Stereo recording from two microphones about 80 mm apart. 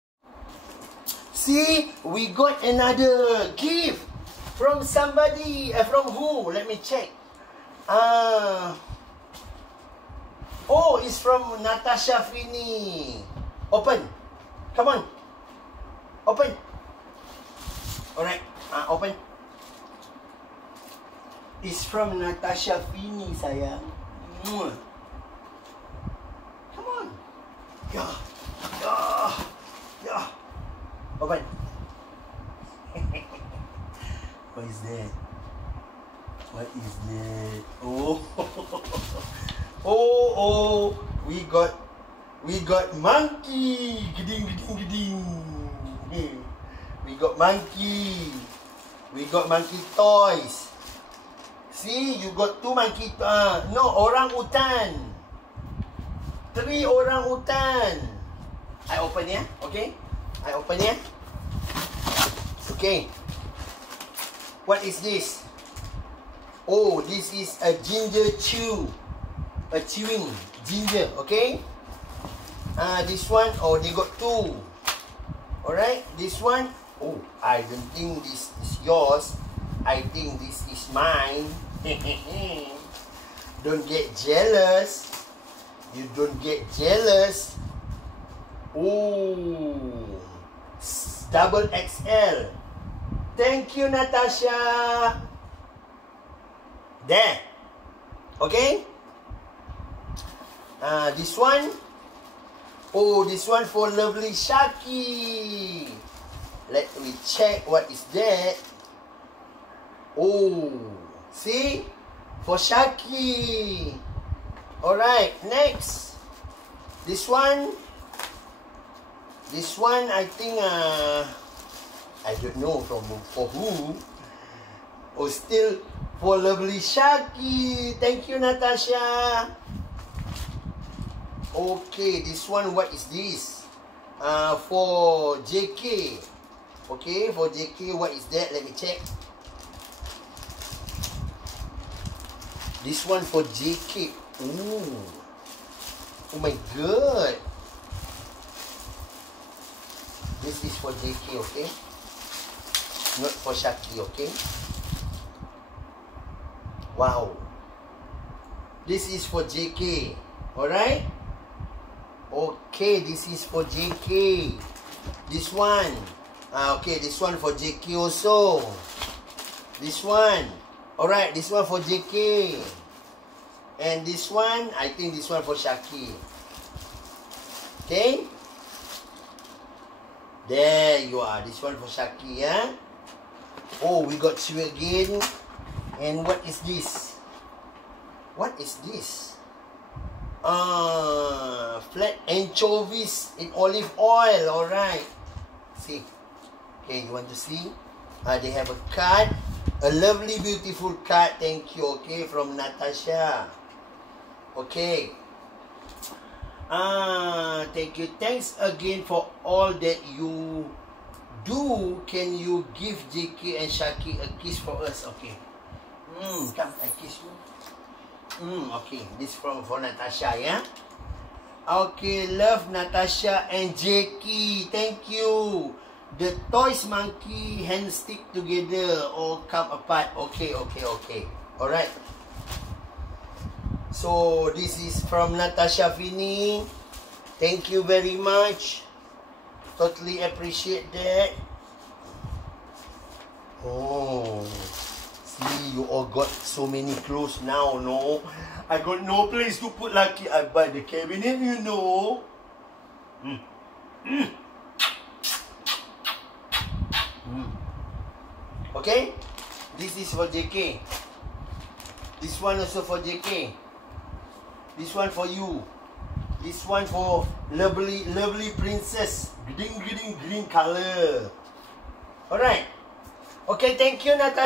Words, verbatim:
See, we got another gift from somebody. Uh, from who? Let me check. Ah. Oh, it's from Natasha Fini. Open. Come on. Open. Alright. Ah, uh, open. It's from Natasha Fini, sayang. Mm. Come on. Yeah. Yeah. Yeah. Open. What is that? What is that? Oh. Oh, oh. We got we got monkey. Geding, geding, geding. We got monkey. We got monkey toys. See, you got two monkey. Uh, no, orang utan. Three orang utan. I open ya, okay? I open ya. Okay. What is this? Oh, this is a ginger chew. A chewing ginger, okay? Ah, uh, this one, oh, they got two. Alright, this one, oh, I don't think this is yours. I think this is mine. Don't get jealous. You don't get jealous. Oh, double X L. Thank you, Natasha. There. Okay. Uh, this one. Oh, this one for lovely Shaki. Let me check what is that. Oh, see? For Shaki. Alright, next. This one. This one, I think, uh, I don't know from for who. Oh, still for lovely Shaki. Thank you, Natasha. Okay, this one, what is this? Uh, for J K. Okay, for J K, what is that? Let me check. This one for J K. Ooh. Oh my god. This is for J K, okay? Not for Shaki, okay? Wow. This is for J K. Alright? Okay, this is for J K. This one. Ah, okay, this one for J K also. This one. Alright, this one for J K. And this one, I think this one for Shaki. Okay? There you are. This one for Shaki, yeah? Oh, we got you again. And what is this? What is this? Ah, flat anchovies in olive oil. Alright. See. Okay, you want to see? Uh, they have a card. A lovely, beautiful card. Thank you. Okay, from Natasha. Okay. Ah, thank you. Thanks again for all that you do. Can you give J K and Shaki a kiss for us? Okay. Hmm, come, I kiss you. Hmm, okay. This from for Natasha, yeah? Okay, love Natasha and J K. Thank you. The toys monkey hand stick together or come apart. Okay, okay, okay. Alright. So, this is from Natasha Fini. Thank you very much. Totally appreciate that. Oh. See, you all got so many clothes now, no? I got no place to put Lucky. I buy the cabinet, you know. Mm. Mm. Mm. Okay? This is for J K. This one also for J K. This one for you. This one for lovely, lovely princess. Green, green, green color. Alright. Okay, thank you, Natasha.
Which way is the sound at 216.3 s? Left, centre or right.
Centre.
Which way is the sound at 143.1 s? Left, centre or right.
Left.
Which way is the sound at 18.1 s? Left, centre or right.
Centre.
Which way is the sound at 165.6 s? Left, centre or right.
Left.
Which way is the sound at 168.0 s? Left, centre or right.
Left.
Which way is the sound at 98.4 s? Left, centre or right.
Left.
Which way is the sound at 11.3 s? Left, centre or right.
Left.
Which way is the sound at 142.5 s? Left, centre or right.
Left.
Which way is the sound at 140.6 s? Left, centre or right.
Left.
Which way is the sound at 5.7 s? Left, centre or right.
Centre.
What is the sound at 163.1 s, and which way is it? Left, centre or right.
Speech, left.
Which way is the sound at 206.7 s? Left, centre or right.
Centre.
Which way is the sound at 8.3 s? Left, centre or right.
Left.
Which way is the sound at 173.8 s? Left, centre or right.
Centre.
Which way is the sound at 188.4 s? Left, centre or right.
Left.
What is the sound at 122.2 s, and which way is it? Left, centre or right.
Speech, left.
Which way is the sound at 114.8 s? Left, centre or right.
Left.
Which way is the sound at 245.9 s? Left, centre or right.
Left.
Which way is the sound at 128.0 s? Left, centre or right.
Left.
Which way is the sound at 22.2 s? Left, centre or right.
Centre.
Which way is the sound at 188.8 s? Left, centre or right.
Left.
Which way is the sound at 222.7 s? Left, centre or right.
Centre.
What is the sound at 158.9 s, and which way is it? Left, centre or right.
Speech, centre.